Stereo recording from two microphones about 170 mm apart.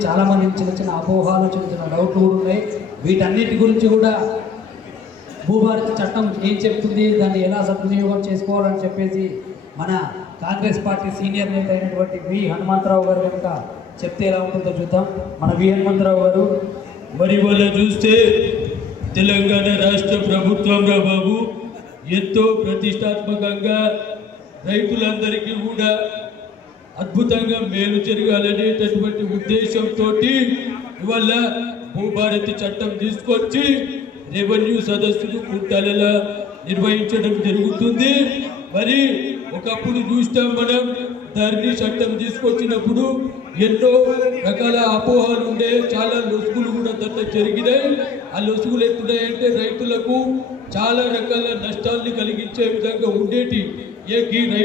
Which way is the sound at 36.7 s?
60° right (ahead or behind).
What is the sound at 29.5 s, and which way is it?
A man's voice, 65° right (ahead or behind).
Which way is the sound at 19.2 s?
60° right (ahead or behind).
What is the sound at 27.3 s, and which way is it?
Speech, 65° right (ahead or behind).